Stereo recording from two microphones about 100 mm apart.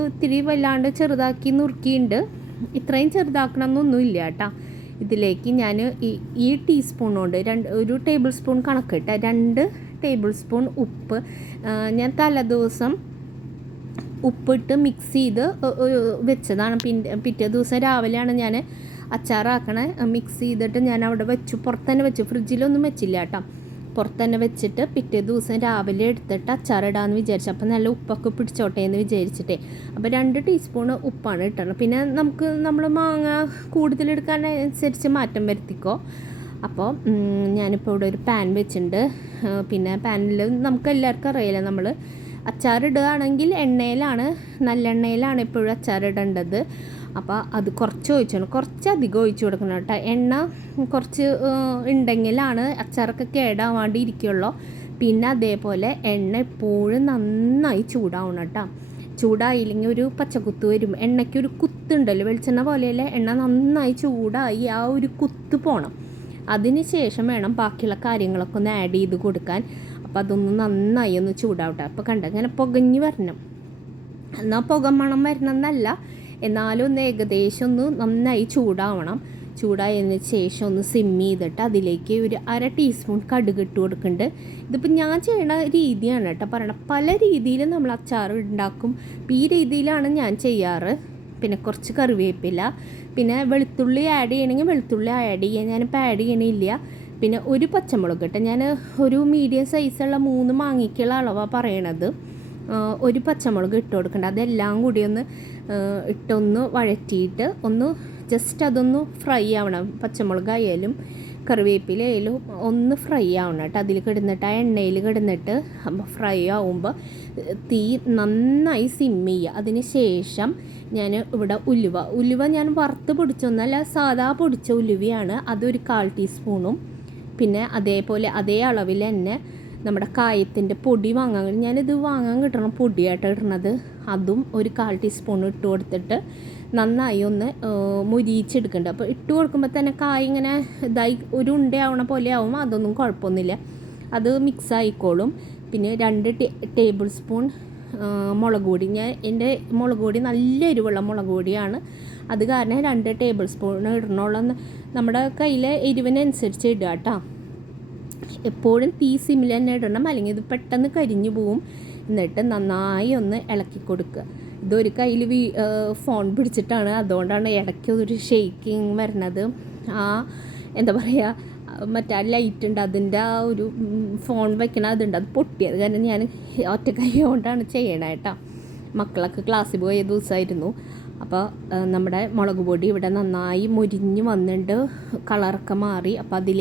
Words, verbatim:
ഒത്തിരി വല്ലാണ്ട് ചെറുതാക്കി നുറുക്കിയിട്ടുണ്ട്. ഇത്രയും ചെറുതാക്കണം എന്നൊന്നുമില്ല കേട്ടോ. ഇതിലേക്ക് ഞാൻ ഈ ഈ ടീസ്പൂൺ കൊണ്ട് രണ്ട് ഒരു ടേബിൾ സ്പൂൺ കണക്കിട്ട് രണ്ട് ടേബിൾ സ്പൂൺ ഉപ്പ് ഞാൻ തലേദിവസം ഉപ്പിട്ട് മിക്സ് ചെയ്ത് വെച്ചതാണ്. പിന്നെ പിറ്റേ ദിവസം രാവിലെയാണ് ഞാൻ അച്ചാറാക്കണേ. മിക്സ് ചെയ്തിട്ട് ഞാൻ അവിടെ വെച്ചു, പുറത്തന്നെ വെച്ചു, ഫ്രിഡ്ജിലൊന്നും വെച്ചില്ല കേട്ടോ. പുറത്തന്നെ വെച്ചിട്ട് പിറ്റേ ദിവസം രാവിലെ എടുത്തിട്ട് അച്ചാറിടാമെന്ന് വിചാരിച്ചു. അപ്പോൾ നല്ല ഉപ്പൊക്കെ പിടിച്ചോട്ടെ എന്ന് വിചാരിച്ചിട്ടേ. അപ്പോൾ രണ്ട് ടീസ്പൂണ് ഉപ്പാണ് ഇട്ടത്. പിന്നെ നമുക്ക് നമ്മൾ മാങ്ങ കൂടുതലെടുക്കാനനുസരിച്ച് മാറ്റം വരുത്തിക്കോ. അപ്പോൾ ഞാനിപ്പോൾ ഇവിടെ ഒരു പാൻ വെച്ചിട്ടുണ്ട്. പിന്നെ പാനിൽ നമുക്ക് എല്ലാവർക്കും അറിയില്ല, നമ്മൾ അച്ചാറിടുകയാണെങ്കിൽ എണ്ണയിലാണ്, നല്ലെണ്ണയിലാണ് എപ്പോഴും അച്ചാറിടേണ്ടത്. അപ്പോൾ അത് കുറച്ച് ഒഴിച്ചാണ്, കുറച്ച് അധികം ഒഴിച്ച് കൊടുക്കണം കേട്ടോ. എണ്ണ കുറച്ച് ഉണ്ടെങ്കിലാണ് അച്ചാറൊക്കെ കേടാവാണ്ട് ഇരിക്കുള്ളൂ. പിന്നെ അതേപോലെ എണ്ണ എപ്പോഴും നന്നായി ചൂടാവണം കേട്ടോ. ചൂടായില്ലെങ്കിൽ ഒരു പച്ചക്കുത്ത് വരും. എണ്ണയ്ക്കൊരു കുത്തുണ്ടല്ലോ, വെളിച്ചെണ്ണ പോലെയല്ല, എണ്ണ നന്നായി ചൂടായി ആ ഒരു കുത്ത് പോകണം. അതിന് ശേഷം വേണം ബാക്കിയുള്ള കാര്യങ്ങളൊക്കെ ഒന്ന് ആഡ് ചെയ്ത് കൊടുക്കാൻ. അപ്പോൾ അതൊന്ന് നന്നായി ഒന്ന് ചൂടാവട്ടെ. അപ്പോൾ കണ്ട ഇങ്ങനെ പുകഞ്ഞ് വരണം. എന്നാൽ പുക മണം വരണം എന്നല്ല, എന്നാലും ഒന്ന് ഏകദേശം ഒന്ന് നന്നായി ചൂടാവണം. ചൂടായതിന് ശേഷം ഒന്ന് സിം ചെയ്തിട്ട് അതിലേക്ക് ഒരു അര ടീസ്പൂൺ കടുക് ഇട്ട് കൊടുക്കുന്നുണ്ട്. ഇതിപ്പോൾ ഞാൻ ചെയ്യണ രീതിയാണ് കേട്ടോ പറയണം. പല രീതിയിലും നമ്മൾ അച്ചാർ ഉണ്ടാക്കും. ഈ രീതിയിലാണ് ഞാൻ ചെയ്യാറ്. പിന്നെ കുറച്ച് കറിവേപ്പില, പിന്നെ വെളുത്തുള്ളി ആഡ് ചെയ്യണമെങ്കിൽ വെളുത്തുള്ളി ആഡ് ചെയ്യുക. ഞാനിപ്പോൾ ആഡ് ചെയ്യണില്ല. പിന്നെ ഒരു പച്ചമുളക് കേട്ടോ. ഞാൻ ഒരു മീഡിയം സൈസുള്ള മൂന്ന് മാങ്ങയ്ക്കുള്ള അളവാണ് പറയണത്. ഒരു പച്ചമുളക് ഇട്ട് കൊടുക്കേണ്ട. അതെല്ലാം കൂടി ഒന്ന് ഇട്ടൊന്ന് വഴറ്റിയിട്ട് ഒന്ന് ജസ്റ്റ് അതൊന്ന് ഫ്രൈ ആവണം. പച്ചമുളകായാലും കറിവേപ്പില ആയാലും ഒന്ന് ഫ്രൈ ആവണം കേട്ടോ. അതിൽ കിടന്നിട്ട് ആ എണ്ണയിൽ കിടന്നിട്ട് ഫ്രൈ ആവുമ്പോൾ തീ നന്നായി സിം ചെയ്യുക. അതിന് ശേഷം ഞാൻ ഇവിടെ ഉലുവ ഉലുവ ഞാൻ വറുത്ത് പൊടിച്ചൊന്നല്ല, സാധാ പൊടിച്ച ഉലുവയാണ്. അതൊരു കാൽ ടീസ്പൂണും പിന്നെ അതേപോലെ അതേ അളവിൽ തന്നെ നമ്മുടെ കായത്തിൻ്റെ പൊടി വാങ്ങാൻ, ഞാനിത് വാങ്ങാൻ കിട്ടണം പൊടിയായിട്ട് ഇടുന്നത്, അതും ഒരു കാൽ ടീസ്പൂൺ ഇട്ട് കൊടുത്തിട്ട് നന്നായി ഒന്ന് മുരിച്ചെടുക്കുന്നുണ്ട്. അപ്പോൾ ഇട്ട് കൊടുക്കുമ്പോൾ തന്നെ കായ ഇങ്ങനെ ഇതായി ഒരു ഉണ്ടയാവണ പോലെ ആവും. അതൊന്നും കുഴപ്പമൊന്നുമില്ല, അത് മിക്സ് ആയിക്കോളും. പിന്നെ രണ്ട് ടേബിൾ സ്പൂൺ മുളക് പൊടി, ഞാൻ എൻ്റെ മുളക് പൊടി നല്ല എരിവുള്ള മുളക് പൊടിയാണ്, അത് കാരണം രണ്ട് ടേബിൾ സ്പൂൺ ഇടണോളം. നമ്മുടെ കയ്യിലെ എരിവിനനുസരിച്ച് ഇടുക കേട്ടോ. എപ്പോഴും തീ സിമ്മിൽ തന്നെ ഇടണം, അല്ലെങ്കിൽ ഇത് പെട്ടെന്ന് കരിഞ്ഞു പോവും. എന്നിട്ട് നന്നായി ഒന്ന് ഇളക്കി കൊടുക്കുക. ഇതൊരു കയ്യിൽ വീ ഫോൺ പിടിച്ചിട്ടാണ്, അതുകൊണ്ടാണ് ഇടയ്ക്ക് ഒരു ഷെയ്ക്കിങ് വരുന്നത്. ആ എന്താ പറയുക, മറ്റേ ലൈറ്റ് ഉണ്ട്, അതിൻ്റെ ആ ഒരു ഫോൺ വയ്ക്കണ അതുണ്ട്, അത് പൊട്ടിയത് കാരണം ഞാൻ ഒറ്റ കൈ കൊണ്ടാണ് ചെയ്യണേ കേട്ടോ. മക്കളൊക്കെ ക്ലാസ്സിൽ പോയ ദിവസമായിരുന്നു. അപ്പോൾ നമ്മുടെ മുളക് പൊടി ഇവിടെ നന്നായി മുരിഞ്ഞ് വന്നിട്ട് കളറൊക്കെ മാറി. അപ്പോൾ അതിൽ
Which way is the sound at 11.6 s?
40° right (ahead or behind).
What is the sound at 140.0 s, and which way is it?
A woman's voice, 50° right (ahead or behind).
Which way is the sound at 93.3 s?
35° right (ahead or behind).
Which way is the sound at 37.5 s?
40° right (ahead or behind).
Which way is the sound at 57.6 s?
35° right (ahead or behind).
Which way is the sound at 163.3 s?
50° right (ahead or behind).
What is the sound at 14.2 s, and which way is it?
A woman's voice, 35° right (ahead or behind).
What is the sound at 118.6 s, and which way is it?
A woman's voice, 45° right (ahead or behind).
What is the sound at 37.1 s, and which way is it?
Speech, 25° right (ahead or behind).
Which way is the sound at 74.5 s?
40° right (ahead or behind).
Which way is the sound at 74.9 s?
30° right (ahead or behind).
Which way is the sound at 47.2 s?
35° right (ahead or behind).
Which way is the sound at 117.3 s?
45° right (ahead or behind).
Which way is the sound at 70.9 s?
40° right (ahead or behind).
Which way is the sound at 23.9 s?
40° right (ahead or behind).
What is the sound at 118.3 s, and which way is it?
A woman's voice, 30° right (ahead or behind).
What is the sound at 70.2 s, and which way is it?
A woman's voice, 35° right (ahead or behind).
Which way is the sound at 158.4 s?
50° right (ahead or behind).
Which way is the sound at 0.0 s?
35° right (ahead or behind).